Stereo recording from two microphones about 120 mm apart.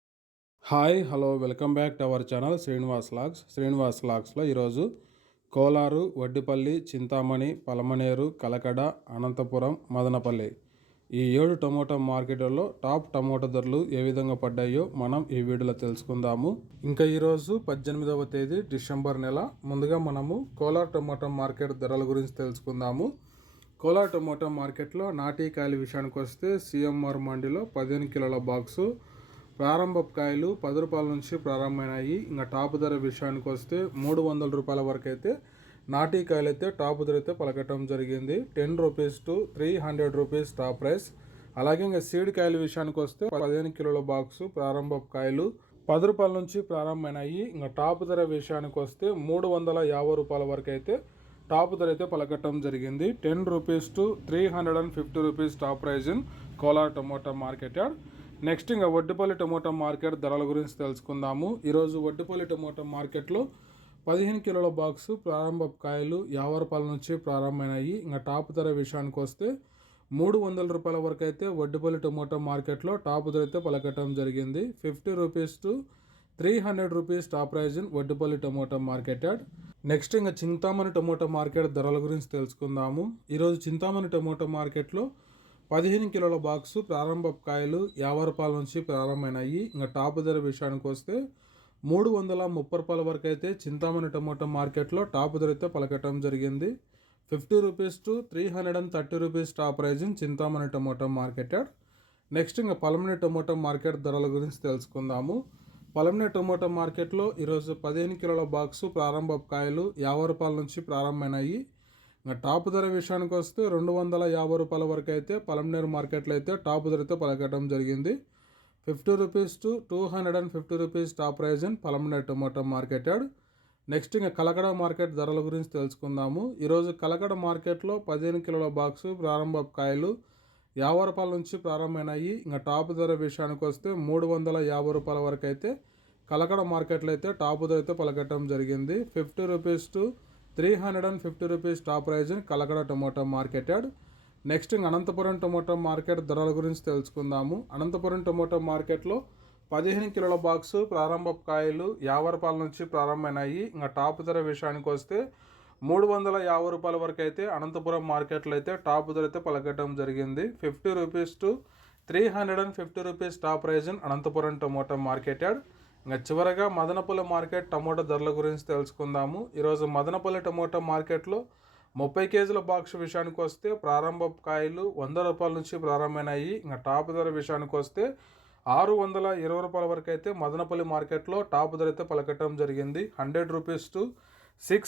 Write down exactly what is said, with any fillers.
Hi hello welcome back to our channel Srinivas logs Srinivas లాగ్స్లో ఈరోజు కోలారు, వడ్డిపల్లి, చింతామణి, పలమనేరు, కలకడ, అనంతపురం, మదనపల్లి ఈ ఏడు టమోటా మార్కెట్లలో టాప్ టమోటా ధరలు ఏ విధంగా పడ్డాయో మనం ఈ వీడియోలో తెలుసుకుందాము. ఇంకా ఈరోజు పద్దెనిమిదవ తేదీ డిసెంబర్ నెల. ముందుగా మనము కోలార్ టమోటా మార్కెట్ ధరల గురించి తెలుసుకుందాము. కోలార్ టమోటా మార్కెట్లో నాటీ కాయల విషయానికి వస్తే సిఎంఆర్ మండీలో పదిహేను కిలోల బాక్సు ప్రారంభ కాయలు పది రూపాయల నుంచి ప్రారంభమైనాయి. ఇంకా టాప్ ధర విషయానికి వస్తే మూడు వందల రూపాయల వరకు అయితే నాటీ కాయలు అయితే టాప్ ధర అయితే పలకటం జరిగింది. Ten rupees to three hundred rupees top price. అలాగే ఇంకా సీడ్ కాయల విషయానికి వస్తే పదిహేను కిలోల బాక్సు ప్రారంభ కాయలు పది రూపాయల నుంచి ప్రారంభమైనాయి. ఇంకా టాప్ ధర విషయానికి వస్తే మూడు వందల యాభై రూపాయల వరకు అయితే టాప్ ధర అయితే పలకటం జరిగింది. Ten rupees to three hundred and fifty rupees top praise in Kolar tomato market yard. Next ఇంకా వడ్డిపల్లి టమోటా మార్కెట్ ధరల గురించి తెలుసుకుందాము. ఈరోజు వడ్డిపల్లి టమోటా మార్కెట్లో పదిహేను కిలోల బాక్సు ప్రారంభ కాయలు యాభై రూపాయల నుంచి ప్రారంభమైనాయి. ఇంకా టాప్ ధర విషయానికి వస్తే మూడు వందల రూపాయల వరకు అయితే వడ్డిపల్లి టమోటా మార్కెట్లో టాప్ ధర అయితే పలకటం జరిగింది. Fifty rupees to three hundred rupees top praise in Vaddipalli tomato market yard. Next ఇంకా చింతామణి టమోటా మార్కెట్ ధరల గురించి తెలుసుకుందాము. ఈరోజు చింతామణి టమోటా మార్కెట్లో పదిహేను కిలోల బాక్సు ప్రారంభ కాయలు యాభై రూపాయల నుంచి ప్రారంభమైనాయి. ఇంకా టాప్ ధర విషయానికి వస్తే మూడు వందల ముప్పై రూపాయల వరకు అయితే చింతామణి టమోటా మార్కెట్లో టాప్ ధర అయితే పలకటం జరిగింది. Fifty rupees to three hundred and thirty rupees top praise in Chintamani tomato market yard. Next ఇంకా పలమనేరు టమోటా మార్కెట్ ధరల గురించి తెలుసుకుందాము. పలమనేరు టమోటా మార్కెట్లో ఈరోజు పదిహేను కిలోల బాక్సు ప్రారంభ కాయలు యాభై రూపాయల నుంచి ప్రారంభమైనాయి. ఇంకా టాప్ ధర విషయానికి వస్తే రెండు వందల యాభై రూపాయల వరకు అయితే పలమనేరు మార్కెట్లో అయితే టాప్ ధర అయితే పలకటం జరిగింది. Fifty rupees to two hundred and fifty rupees top praise in Palamaner tomato market yard. Next ఇంకా కలకడ మార్కెట్ ధరల గురించి తెలుసుకుందాము. ఈరోజు కలకడ మార్కెట్లో పదిహేను కిలోల బాక్సు ప్రారంభ కాయలు యాభై రూపాయల నుంచి ప్రారంభమైనాయి. ఇంకా టాప్ ధర విషయానికి వస్తే మూడు వందల యాభై రూపాయల వరకు అయితే కలకడ మార్కెట్లో అయితే టాప్ ధర అయితే పలకటం జరిగింది. Fifty rupees to three hundred and fifty rupees top praise in Kalakada tomato market yard. Next ఇంకా అనంతపురం టమోటా మార్కెట్ ధరల గురించి తెలుసుకుందాము. అనంతపురం టమోటా మార్కెట్లో పదిహేను కిలోల బాక్సు ప్రారంభ కాయలు యాభై రూపాయల నుంచి ప్రారంభమైనాయి. ఇంకా టాప్ ధర విషయానికి వస్తే మూడు వందల యాభై రూపాయల వరకు అయితే అనంతపురం మార్కెట్లో అయితే టాప్ ధర అయితే పలకటం జరిగింది. Fifty rupees to three hundred and fifty rupees top praise in Anantapuram tomato market yard. ఇంకా చివరగా మదనపల్లి మార్కెట్ టమోటా ధరల గురించి తెలుసుకుందాము. ఈరోజు మదనపల్లి టమోటా మార్కెట్లో ముప్పై కేజీల బాక్స్ విషయానికి వస్తే ప్రారంభ కాయలు వంద రూపాయల నుంచి ప్రారంభమైనాయి. ఇంకా టాప్ ధర విషయానికి వస్తే ఆరు వందల ఇరవై రూపాయల వరకు అయితే మదనపల్లి మార్కెట్లో టాప్ ధర అయితే పలకటం జరిగింది. Hundred rupees to six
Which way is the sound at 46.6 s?
10° right (ahead or behind).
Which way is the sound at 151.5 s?
10° right (ahead or behind).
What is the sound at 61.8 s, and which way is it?
Speech, 55° right (ahead or behind).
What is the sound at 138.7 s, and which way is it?
Speech, 50° right (ahead or behind).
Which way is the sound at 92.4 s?
40° right (ahead or behind).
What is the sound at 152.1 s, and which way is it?
Speech, 20° right (ahead or behind).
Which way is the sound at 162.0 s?
Centre (ahead or behind).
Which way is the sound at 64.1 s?
55° right (ahead or behind).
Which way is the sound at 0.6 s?
50° right (ahead or behind).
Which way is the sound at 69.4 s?
50° right (ahead or behind).